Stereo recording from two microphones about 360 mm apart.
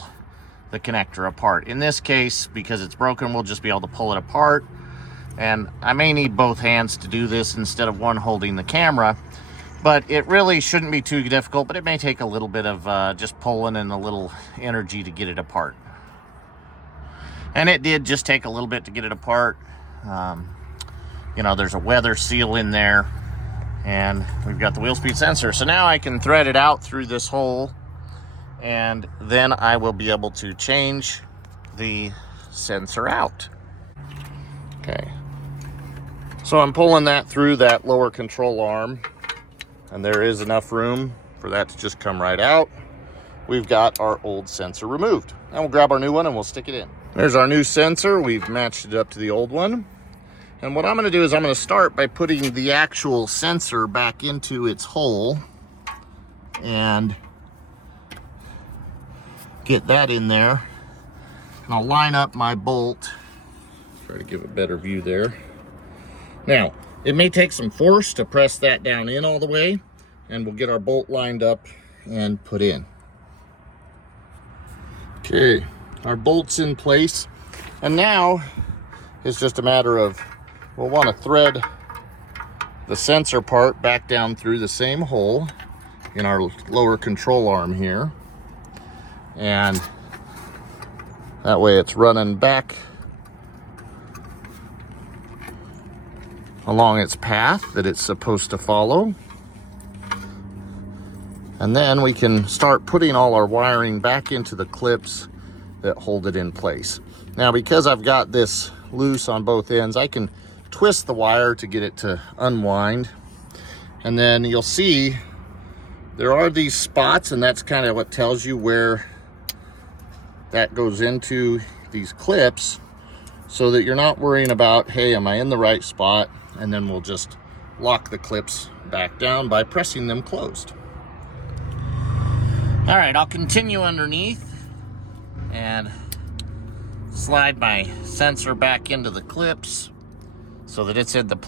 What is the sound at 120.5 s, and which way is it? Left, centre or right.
Speech, centre.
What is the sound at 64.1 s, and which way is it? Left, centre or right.
Speech, right.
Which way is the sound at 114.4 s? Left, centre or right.
Centre.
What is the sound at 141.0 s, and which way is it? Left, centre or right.
Speech, right.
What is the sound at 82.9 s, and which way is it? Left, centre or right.
Speech, centre.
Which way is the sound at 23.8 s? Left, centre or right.
Centre.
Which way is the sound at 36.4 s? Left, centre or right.
Centre.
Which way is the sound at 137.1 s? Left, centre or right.
Right.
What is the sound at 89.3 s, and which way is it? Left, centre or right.
Speech, centre.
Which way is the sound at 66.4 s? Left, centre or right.
Right.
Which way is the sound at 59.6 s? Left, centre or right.
Centre.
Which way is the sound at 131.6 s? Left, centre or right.
Right.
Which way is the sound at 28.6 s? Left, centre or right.
Centre.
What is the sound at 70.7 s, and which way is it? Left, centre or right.
Speech, right.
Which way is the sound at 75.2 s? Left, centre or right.
Centre.